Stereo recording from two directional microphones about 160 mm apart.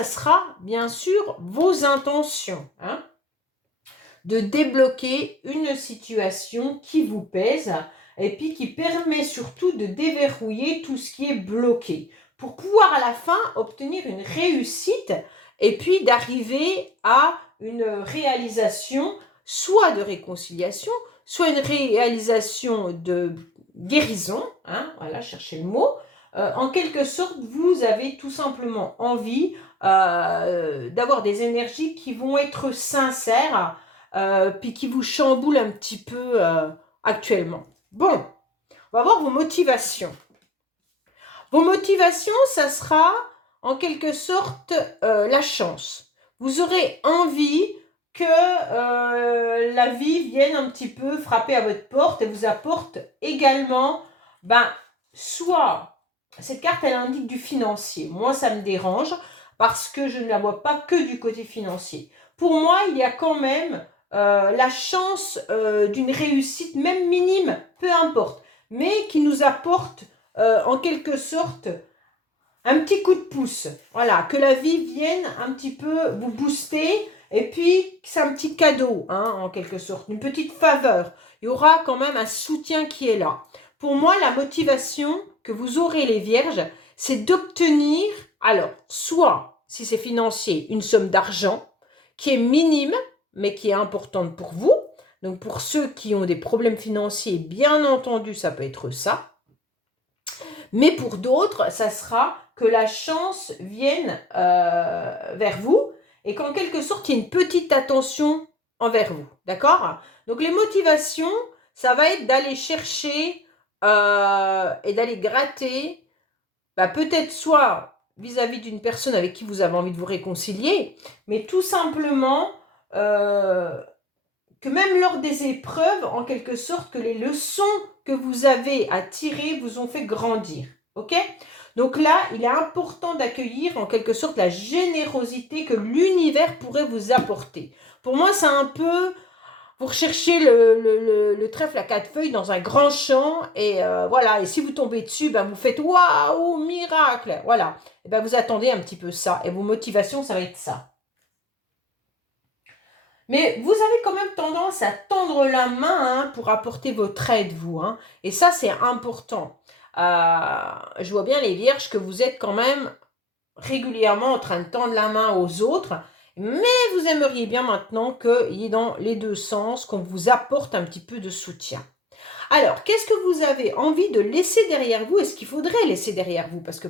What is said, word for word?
Ce sera bien sûr vos intentions, hein, de débloquer une situation qui vous pèse et puis qui permet surtout de déverrouiller tout ce qui est bloqué pour pouvoir à la fin obtenir une réussite et puis d'arriver à une réalisation soit de réconciliation, soit une réalisation de guérison, hein, voilà, cherchez le mot. Euh, en quelque sorte, vous avez tout simplement envie euh, d'avoir des énergies qui vont être sincères, euh, puis qui vous chamboulent un petit peu euh, actuellement. Bon, on va voir vos motivations. Vos motivations, ça sera en quelque sorte euh, la chance. Vous aurez envie que euh, la vie vienne un petit peu frapper à votre porte et vous apporte également, ben, soit, cette carte elle indique du financier. Moi ça me dérange parce que je ne la vois pas que du côté financier. Pour moi il y a quand même euh, la chance euh, d'une réussite, même minime, peu importe, mais qui nous apporte euh, en quelque sorte un petit coup de pouce. Voilà, que la vie vienne un petit peu vous booster. Et puis, c'est un petit cadeau, hein, en quelque sorte, une petite faveur. Il y aura quand même un soutien qui est là. Pour moi, la motivation que vous aurez les vierges, c'est d'obtenir, alors, soit, si c'est financier, une somme d'argent qui est minime, mais qui est importante pour vous. Donc, pour ceux qui ont des problèmes financiers, bien entendu, ça peut être ça. Mais pour d'autres, ça sera que la chance vienne euh, vers vous. Et qu'en quelque sorte, il y a une petite attention envers vous, d'accord? Donc, les motivations, ça va être d'aller chercher euh, et d'aller gratter, bah, peut-être soit vis-à-vis d'une personne avec qui vous avez envie de vous réconcilier, mais tout simplement euh, que même lors des épreuves, en quelque sorte, que les leçons que vous avez à tirer vous ont fait grandir, ok? Donc là, il est important d'accueillir en quelque sorte la générosité que l'univers pourrait vous apporter. Pour moi, c'est un peu, vous recherchez le, le, le, le trèfle à quatre feuilles dans un grand champ et euh, voilà. Et si vous tombez dessus, ben vous faites waouh, miracle, voilà. Et ben vous attendez un petit peu ça et vos motivations, ça va être ça. Mais vous avez quand même tendance à tendre la main hein, pour apporter votre aide, vous. Hein. Et ça, c'est important. Euh, je vois bien les vierges que vous êtes quand même régulièrement en train de tendre la main aux autres, mais vous aimeriez bien maintenant qu'il y ait dans les deux sens, qu'on vous apporte un petit peu de soutien. Alors, qu'est-ce que vous avez envie de laisser derrière vous? Est-ce qu'il faudrait laisser derrière vous? Parce que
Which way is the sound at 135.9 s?
40° left (ahead or behind).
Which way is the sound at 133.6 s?
40° left (ahead or behind).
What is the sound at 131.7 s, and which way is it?
Speech, 40° left (ahead or behind).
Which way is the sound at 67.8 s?
45° left (ahead or behind).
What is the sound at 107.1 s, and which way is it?
Speech, 40° left (ahead or behind).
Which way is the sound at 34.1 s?
40° left (ahead or behind).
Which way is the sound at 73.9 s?
35° left (ahead or behind).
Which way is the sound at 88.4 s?
35° left (ahead or behind).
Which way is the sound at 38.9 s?
40° left (ahead or behind).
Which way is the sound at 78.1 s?
40° left (ahead or behind).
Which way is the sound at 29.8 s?
35° left (ahead or behind).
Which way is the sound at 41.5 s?
45° left (ahead or behind).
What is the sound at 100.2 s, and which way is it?
Speech, 30° left (ahead or behind).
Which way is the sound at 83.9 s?
45° left (ahead or behind).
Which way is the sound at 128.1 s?
35° left (ahead or behind).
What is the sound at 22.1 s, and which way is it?
Speech, 35° left (ahead or behind).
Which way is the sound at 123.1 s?
40° left (ahead or behind).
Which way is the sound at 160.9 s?
30° left (ahead or behind).